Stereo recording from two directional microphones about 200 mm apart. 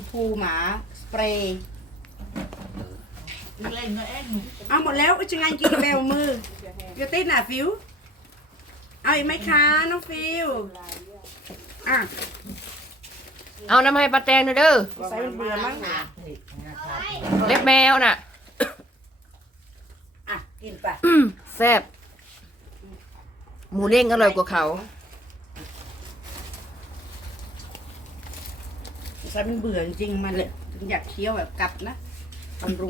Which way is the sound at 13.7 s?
5° left (ahead or behind).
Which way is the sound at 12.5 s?
60° left (ahead or behind).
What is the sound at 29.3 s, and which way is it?
Speech, 40° left (ahead or behind).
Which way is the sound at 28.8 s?
55° left (ahead or behind).